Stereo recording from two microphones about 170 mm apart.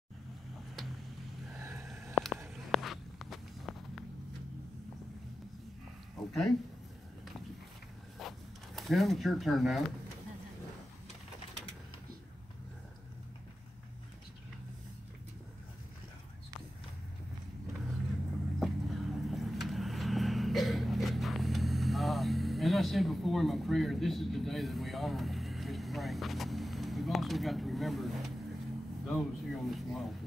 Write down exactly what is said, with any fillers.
Okay. Tim, it's your turn now. Uh, as I said before in my prayer, this is the day that we honor Mister Frank. We've also got to remember those here on this wall.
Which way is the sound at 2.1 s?
Centre (ahead or behind).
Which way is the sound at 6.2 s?
Centre (ahead or behind).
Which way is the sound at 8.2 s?
Centre (ahead or behind).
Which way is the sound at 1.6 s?
15° right (ahead or behind).